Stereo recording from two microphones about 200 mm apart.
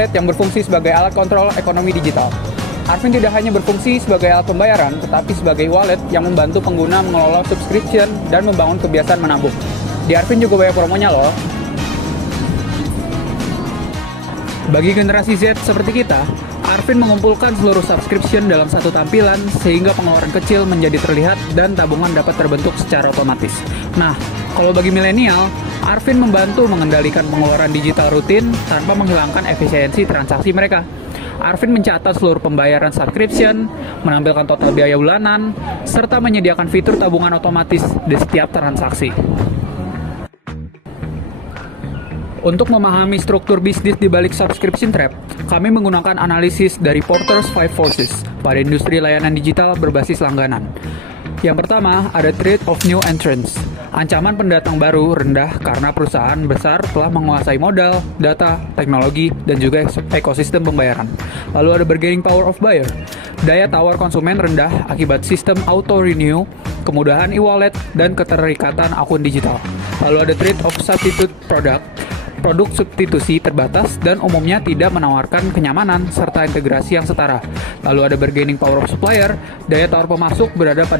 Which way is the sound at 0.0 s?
60° left (ahead or behind).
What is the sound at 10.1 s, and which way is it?
Speech, 60° left (ahead or behind).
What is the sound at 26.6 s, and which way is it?
Speech, 55° left (ahead or behind).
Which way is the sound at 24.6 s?
55° left (ahead or behind).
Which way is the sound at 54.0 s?
55° left (ahead or behind).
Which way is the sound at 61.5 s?
55° left (ahead or behind).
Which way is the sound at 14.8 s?
55° left (ahead or behind).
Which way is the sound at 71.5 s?
55° left (ahead or behind).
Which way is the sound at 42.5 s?
55° left (ahead or behind).